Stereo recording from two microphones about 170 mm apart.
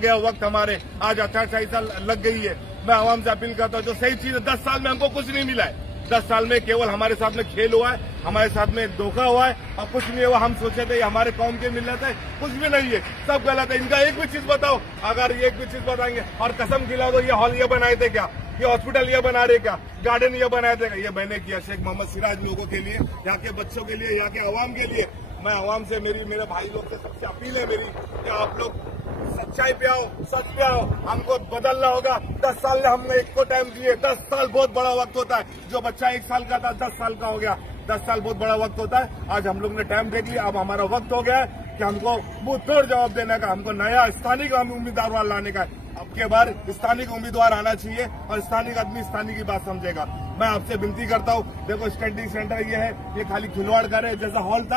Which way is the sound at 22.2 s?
55° left (ahead or behind).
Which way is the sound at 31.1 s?
Centre (ahead or behind).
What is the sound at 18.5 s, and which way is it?
A man's voice, centre (ahead or behind).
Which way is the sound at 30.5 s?
15° left (ahead or behind).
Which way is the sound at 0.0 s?
10° right (ahead or behind).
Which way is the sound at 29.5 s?
90° left.